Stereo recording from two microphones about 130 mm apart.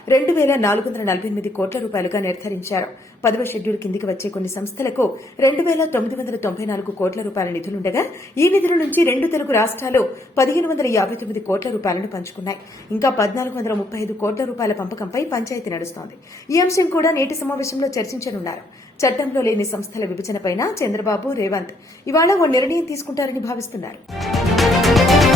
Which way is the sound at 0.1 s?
20° left (ahead or behind).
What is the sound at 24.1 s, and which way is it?
Music, centre (ahead or behind).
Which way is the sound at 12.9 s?
20° left (ahead or behind).